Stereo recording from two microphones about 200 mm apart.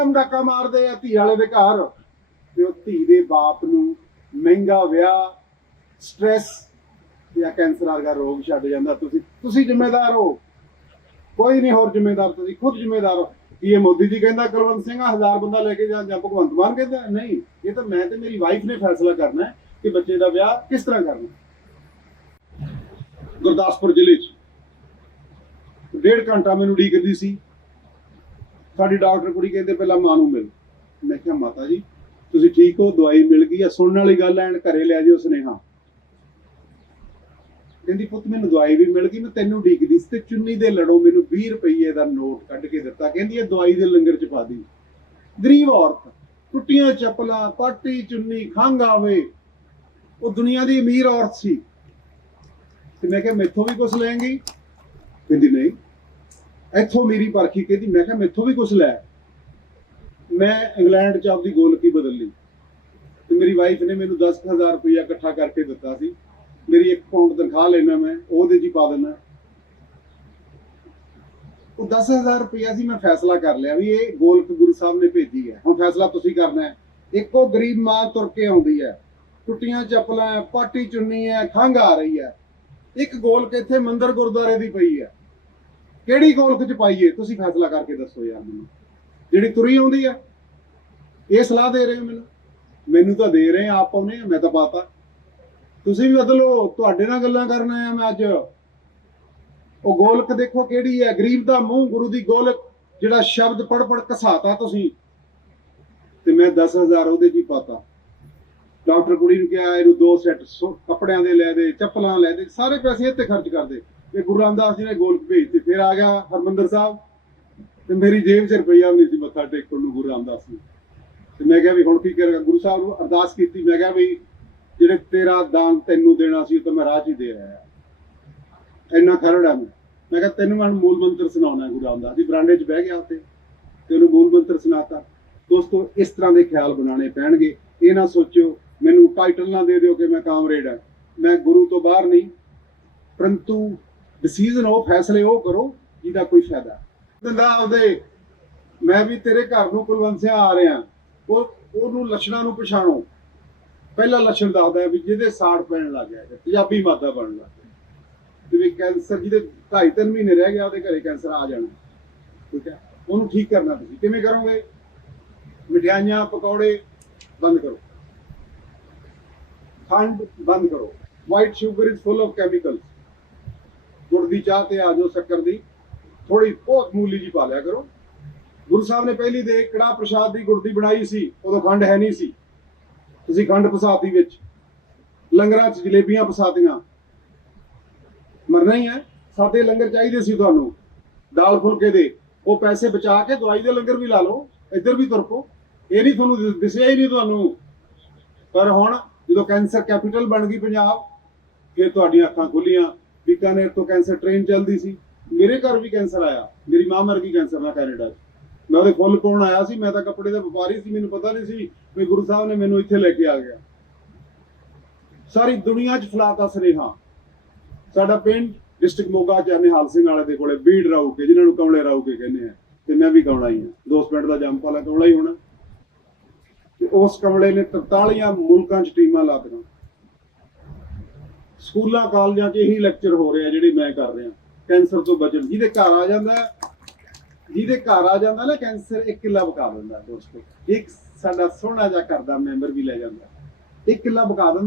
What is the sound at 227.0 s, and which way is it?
Speech, 55° left (ahead or behind).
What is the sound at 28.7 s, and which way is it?
Speech, 55° left (ahead or behind).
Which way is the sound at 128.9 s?
60° left (ahead or behind).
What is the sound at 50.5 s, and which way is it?
Speech, 60° left (ahead or behind).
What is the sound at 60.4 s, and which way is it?
Speech, 60° left (ahead or behind).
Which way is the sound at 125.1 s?
60° left (ahead or behind).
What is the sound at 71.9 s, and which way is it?
Speech, 60° left (ahead or behind).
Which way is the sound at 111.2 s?
60° left (ahead or behind).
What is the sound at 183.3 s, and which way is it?
Speech, 55° left (ahead or behind).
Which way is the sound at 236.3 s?
50° right (ahead or behind).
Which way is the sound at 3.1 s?
50° left (ahead or behind).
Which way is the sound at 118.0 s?
60° left (ahead or behind).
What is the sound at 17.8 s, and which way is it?
Speech, 45° left (ahead or behind).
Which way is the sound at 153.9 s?
55° left (ahead or behind).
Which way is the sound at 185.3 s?
55° left (ahead or behind).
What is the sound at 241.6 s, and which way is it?
Speech, 50° left (ahead or behind).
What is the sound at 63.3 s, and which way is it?
Speech, 55° left (ahead or behind).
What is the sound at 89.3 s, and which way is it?
A man's voice, 55° left (ahead or behind).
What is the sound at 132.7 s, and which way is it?
A man's voice, 50° left (ahead or behind).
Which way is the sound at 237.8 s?
55° left (ahead or behind).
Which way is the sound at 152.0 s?
55° left (ahead or behind).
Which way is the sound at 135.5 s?
60° left (ahead or behind).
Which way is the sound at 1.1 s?
45° left (ahead or behind).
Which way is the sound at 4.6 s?
50° left (ahead or behind).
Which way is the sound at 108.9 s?
55° left (ahead or behind).